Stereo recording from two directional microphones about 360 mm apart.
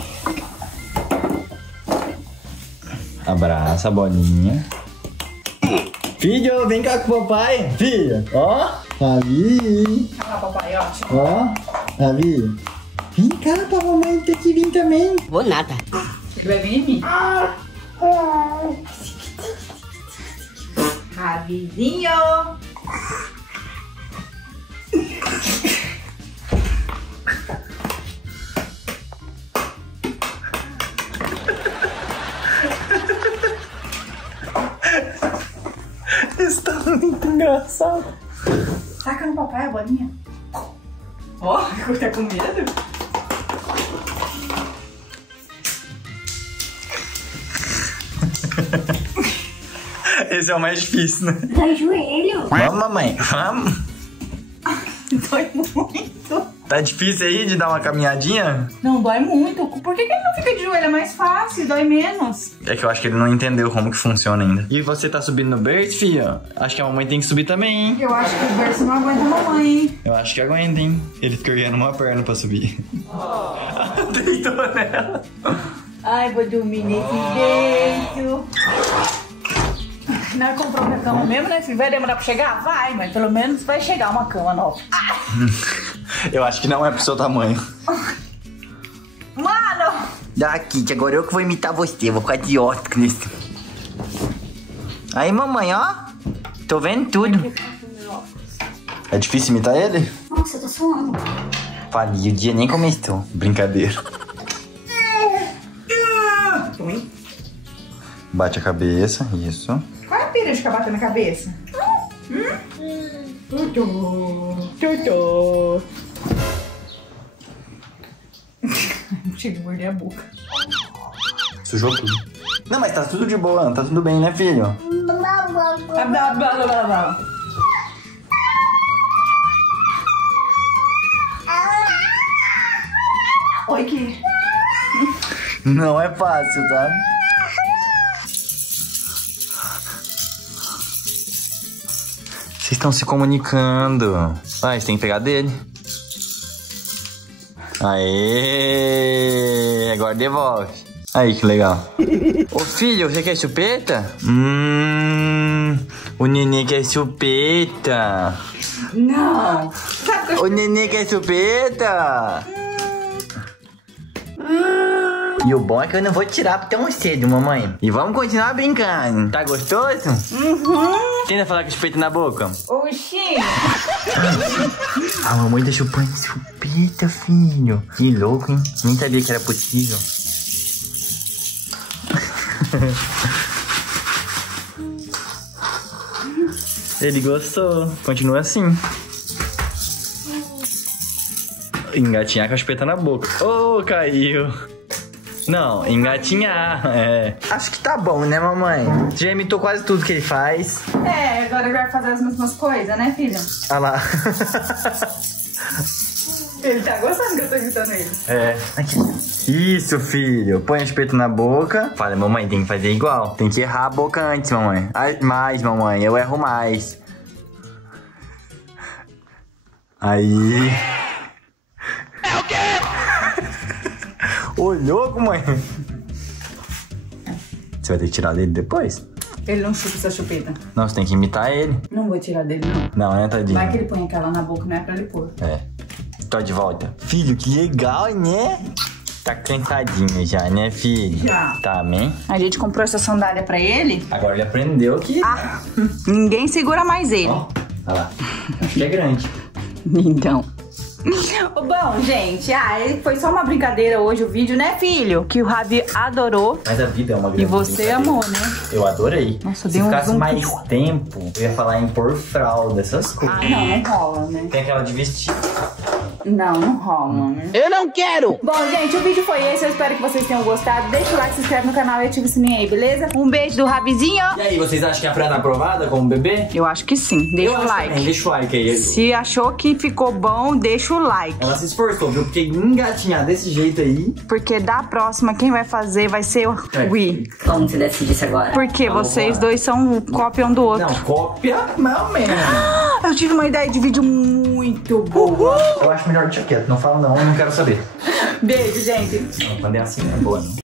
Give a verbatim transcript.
Abraça a bolinha. Filho, vem cá com o papai. Filha, ó. Ali. Olha lá, papai, ótimo. Ó, ali. Vem cá, pra mamãe tem que vir também. Vou nada. Você vai vir em mim. Ravizinho. Está muito engraçado. Taca no papai a bolinha. Ó, oh, tá com medo? Esse é o mais difícil, né? Dói joelho. Vamos, mamãe. Vamos. Dói muito. Tá difícil aí de dar uma caminhadinha? Não, dói muito. Por que que ele não fica de joelho? É mais fácil, dói menos. É que eu acho que ele não entendeu como que funciona ainda. E você tá subindo no berço, filha? Acho que a mamãe tem que subir também, hein? Eu acho que o berço não aguenta a mamãe, hein? Eu acho que aguenta, hein? Ele fica erguendo uma perna pra subir. Oh. Deitou nela. Ai, vou dormir nesse jeito. Não comprou minha cama mesmo, né? Vai demorar pra chegar? Vai, mas pelo menos vai chegar uma cama nova. Eu acho que não é pro seu tamanho. Mano! Daqui, que agora eu que vou imitar você. Vou ficar idiota nisso. Aí, mamãe, ó. Tô vendo tudo. É difícil imitar ele? Nossa, eu tô suando. Falei, o dia nem começou. Brincadeira. Bate a cabeça, isso. Qual é a pira de ficar batendo a cabeça? Hum? Tutu, tutu. Cheio de morder a boca. Sujou tudo. Não, mas tá tudo de boa, tá tudo bem, né, filho? Oi, que... Não é fácil, tá? Vocês estão se comunicando. Vai, você tem que pegar dele. Aê! Agora devolve. Aí, que legal. Ô filho, você quer chupeta? Hum, o neném quer chupeta. Não. O neném quer chupeta? E o bom é que eu não vou tirar tão cedo, mamãe. E vamos continuar brincando. Tá gostoso? Uhum. Tenta falar com o espeto na boca. Oxi. A mamãe tá chupando chupeta, filho. Que louco, hein? Nem sabia que era possível. Ele gostou. Continua assim. Engatinhar com a chupeta na boca. Oh, caiu. Não, engatinhar, é. Acho que tá bom, né, mamãe? Já imitou quase tudo que ele faz. É, agora ele vai fazer as mesmas coisas, né, filho? Olha lá. Ele tá gostando que eu tô imitando ele. É. Aqui. Isso, filho. Põe o espeto na boca. Fala, mamãe, tem que fazer igual. Tem que errar a boca antes, mamãe. Mais, mamãe. Eu erro mais. Aí... É o quê? Ô, louco, mãe. Você vai ter que tirar dele depois? Ele não chupa essa chupeta. Não, você tem que imitar ele. Não vou tirar dele, não. Não, né, tadinho? Vai que ele põe aquela na boca, não é pra ele pôr. É. Tô de volta. Filho, que legal, né? Tá cansadinho já, né, filho? Já. Tá, amém? A gente comprou essa sandália pra ele. Agora ele aprendeu que... Ah, ninguém segura mais ele. Ó, olha lá. Acho que é grande. Então... Bom, gente, ah, foi só uma brincadeira hoje o vídeo, né, filho? Que o Ravi adorou. Mas a vida é uma grande. E você amou, né? Eu adorei. Nossa, se ficasse um mais um... tempo, eu ia falar em pôr fralda, essas coisas. Ah, não, não rola, né? Tem aquela de vestir. Não, não rola, né? Eu não quero! Bom, gente, o vídeo foi esse. Eu espero que vocês tenham gostado. Deixa o like, se inscreve no canal e ativa o sininho aí, beleza? Um beijo do Ravizinho. E aí, vocês acham que a Fran tá aprovada como bebê? Eu acho que sim. Deixa eu o like. Também. Deixa o like aí. Se achou que ficou bom, deixa o like. Ela se esforçou, viu? Porque engatinhar desse jeito aí... Porque da próxima, quem vai fazer vai ser o Gui. Como você decidisse agora? Porque Vamos vocês lá. dois são cópia um do outro. Não, cópia não mesmo. Ah, eu tive uma ideia de vídeo muito boa. Uhul. Eu acho melhor deixar quieto. Não fala não, eu não quero saber. Beijo, gente. Não, quando é assim, é boa, né?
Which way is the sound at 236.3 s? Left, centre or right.
Centre.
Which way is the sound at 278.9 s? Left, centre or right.
Centre.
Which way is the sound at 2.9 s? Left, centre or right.
Centre.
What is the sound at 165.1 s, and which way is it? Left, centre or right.
Speech, centre.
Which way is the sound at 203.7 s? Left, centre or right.
Centre.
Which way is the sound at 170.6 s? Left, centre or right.
Centre.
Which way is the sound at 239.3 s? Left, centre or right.
Centre.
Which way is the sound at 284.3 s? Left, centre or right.
Centre.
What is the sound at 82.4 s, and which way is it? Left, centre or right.
A woman's voice, centre.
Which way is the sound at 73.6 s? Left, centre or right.
Centre.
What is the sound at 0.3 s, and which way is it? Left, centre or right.
Stir, centre.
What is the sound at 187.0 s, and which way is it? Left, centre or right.
Speech, centre.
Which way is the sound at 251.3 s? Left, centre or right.
Right.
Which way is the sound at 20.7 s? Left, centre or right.
Centre.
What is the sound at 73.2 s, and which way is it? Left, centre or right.
Speech, centre.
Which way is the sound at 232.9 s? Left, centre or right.
Centre.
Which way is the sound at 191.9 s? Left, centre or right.
Centre.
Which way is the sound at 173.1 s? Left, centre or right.
Centre.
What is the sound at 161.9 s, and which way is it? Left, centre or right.
Cat, centre.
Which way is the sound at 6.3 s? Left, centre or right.
Centre.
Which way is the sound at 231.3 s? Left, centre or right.
Centre.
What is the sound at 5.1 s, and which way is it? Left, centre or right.
Music, centre.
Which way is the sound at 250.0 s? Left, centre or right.
Centre.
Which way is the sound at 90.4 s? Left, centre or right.
Centre.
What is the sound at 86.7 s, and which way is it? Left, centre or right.
Speech, centre.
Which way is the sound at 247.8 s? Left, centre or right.
Centre.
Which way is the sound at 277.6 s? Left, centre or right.
Centre.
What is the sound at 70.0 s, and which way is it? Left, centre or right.
Speech, right.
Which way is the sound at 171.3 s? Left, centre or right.
Centre.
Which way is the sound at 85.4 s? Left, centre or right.
Centre.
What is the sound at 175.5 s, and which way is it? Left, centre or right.
Speech, centre.